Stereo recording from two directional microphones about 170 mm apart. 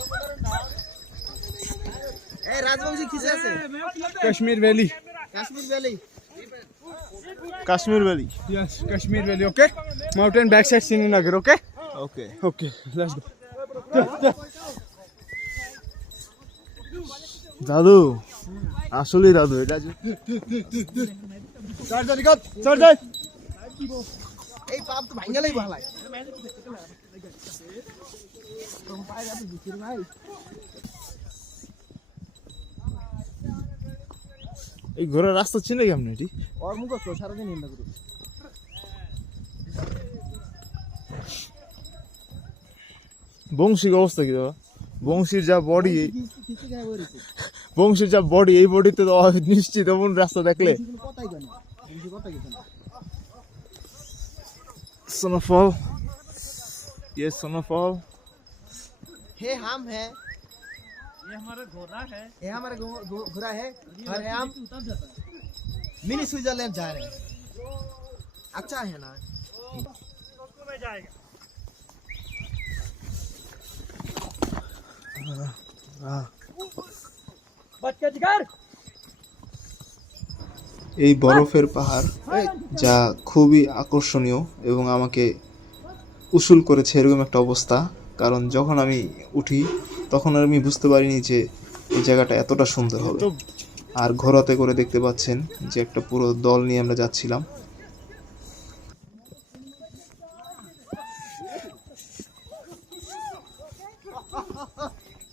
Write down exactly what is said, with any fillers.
ए राजवंशी किसे से Kashmir valley Kashmir valley Kashmir Valley. Yes, Kashmir Valley. Okay. Mountain backside Srinagar. Okay. Okay. Okay. Let's go. Dadu. Asuli Dadu. It is. Sir, sir, cut. Sir, sir. Hey, pap, tu bhanga lai bhala. Tum pai ra tu dikir bhai. এই ঘোড়ার রাস্তা চিনে কেমন এটি ওর মুখ তো সারাদিন নিন্দা করো বংশীর অবস্থা কি দাদা বংশীর যা বডি বংশীর যা বডি এই বডিতে তো নিশ্চিত এমন রাস্তা দেখলে কথাই জানে বংশী কথাই জানে snowfall yes snowfall हे हम है ये हमारा घोड़ा है ये हमारा घोड़ा है और हम मिनी स्विट्जरलैंड जा रहे हैं अच्छा है ना उसको में जाएगा हां बच के जिगर এই বরফের পাহাড় যা খুবই আকর্ষণীয় এবং আমাকে উসুল করেছে এরকম একটা অবস্থা কারণ যখন আমি উঠি তখন আমি বুঝতে পারিনি যে এই জায়গাটা এতটা সুন্দর হবে আর ঘোড়াতে করে দেখতে পাচ্ছেন যে একটা পুরো দল নিয়ে আমরা যাচ্ছিলাম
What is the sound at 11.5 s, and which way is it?
Speech, centre (ahead or behind).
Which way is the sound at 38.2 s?
15° right (ahead or behind).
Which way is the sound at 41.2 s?
40° left (ahead or behind).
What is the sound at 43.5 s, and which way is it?
Speech, 30° left (ahead or behind).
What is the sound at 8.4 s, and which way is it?
Speech, 90° left.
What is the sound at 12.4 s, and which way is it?
Speech, 25° right (ahead or behind).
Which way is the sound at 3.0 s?
65° right (ahead or behind).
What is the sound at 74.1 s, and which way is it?
Clip-clop, 35° right (ahead or behind).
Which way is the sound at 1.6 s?
50° right (ahead or behind).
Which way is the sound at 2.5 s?
85° right.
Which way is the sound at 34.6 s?
30° left (ahead or behind).